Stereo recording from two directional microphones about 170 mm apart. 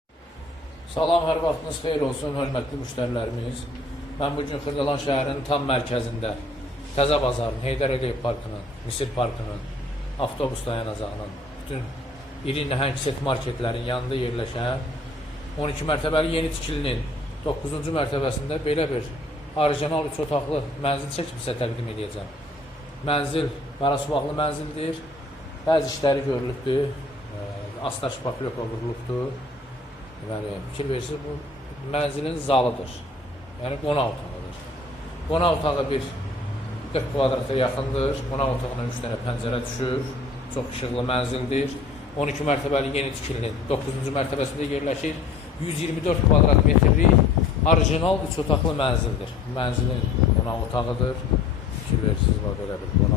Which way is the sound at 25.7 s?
25° left (ahead or behind).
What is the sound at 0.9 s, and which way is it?
A man's voice, 25° left (ahead or behind).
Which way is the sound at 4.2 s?
30° left (ahead or behind).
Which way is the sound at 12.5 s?
35° left (ahead or behind).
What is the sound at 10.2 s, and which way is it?
A man's voice, 30° left (ahead or behind).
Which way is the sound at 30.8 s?
35° left (ahead or behind).